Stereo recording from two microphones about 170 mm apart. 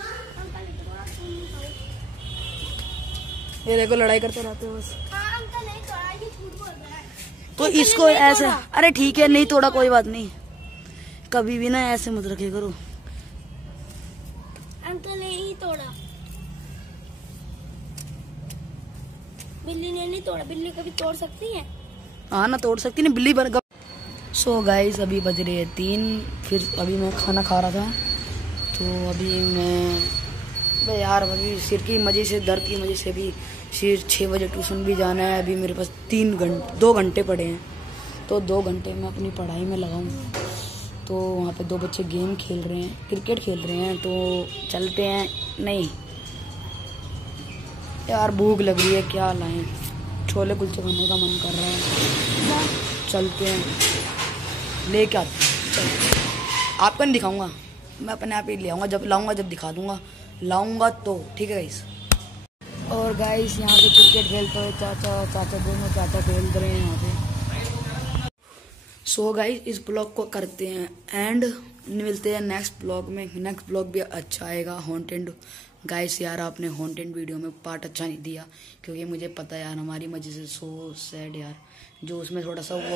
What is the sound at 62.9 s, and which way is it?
Speech, 15° left (ahead or behind).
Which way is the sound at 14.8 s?
40° right (ahead or behind).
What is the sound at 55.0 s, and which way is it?
A man's voice, centre (ahead or behind).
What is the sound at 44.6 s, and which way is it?
Speech, 10° left (ahead or behind).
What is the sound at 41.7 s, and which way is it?
Speech, 30° left (ahead or behind).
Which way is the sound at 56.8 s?
Centre (ahead or behind).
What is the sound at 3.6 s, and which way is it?
Speech, 30° right (ahead or behind).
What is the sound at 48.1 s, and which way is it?
Speech, 15° left (ahead or behind).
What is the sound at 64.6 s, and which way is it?
Speech, 15° left (ahead or behind).